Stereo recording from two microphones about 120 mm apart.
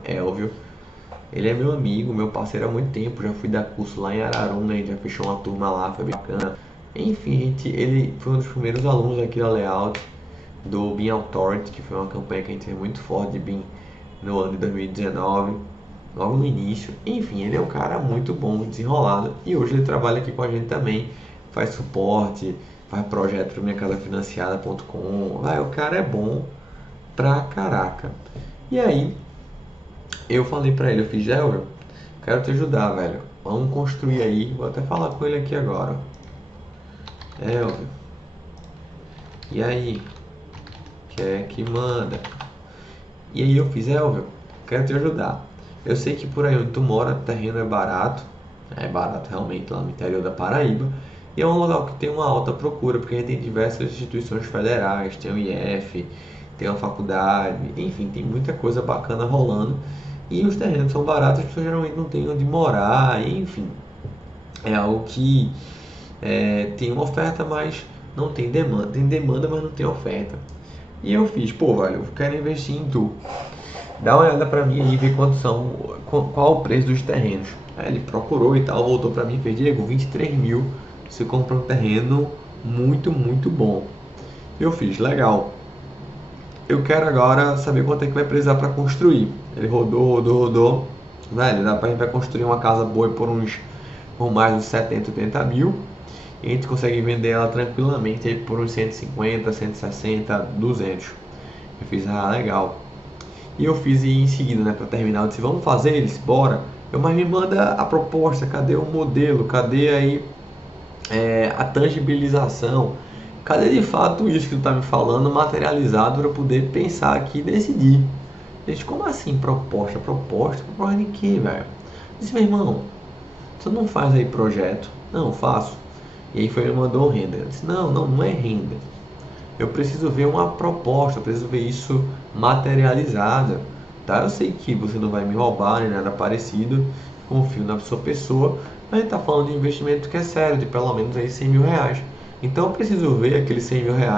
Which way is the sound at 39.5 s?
Centre (ahead or behind).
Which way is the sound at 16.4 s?
Centre (ahead or behind).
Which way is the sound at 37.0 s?
Centre (ahead or behind).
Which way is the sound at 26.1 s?
20° right (ahead or behind).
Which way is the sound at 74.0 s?
15° left (ahead or behind).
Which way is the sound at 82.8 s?
5° right (ahead or behind).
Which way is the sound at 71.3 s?
5° left (ahead or behind).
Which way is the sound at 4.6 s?
5° left (ahead or behind).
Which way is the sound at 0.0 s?
Centre (ahead or behind).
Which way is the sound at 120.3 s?
Centre (ahead or behind).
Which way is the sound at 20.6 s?
5° left (ahead or behind).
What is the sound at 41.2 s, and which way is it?
Speech, centre (ahead or behind).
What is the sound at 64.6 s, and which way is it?
A man's voice, centre (ahead or behind).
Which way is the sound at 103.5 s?
5° left (ahead or behind).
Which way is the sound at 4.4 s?
15° right (ahead or behind).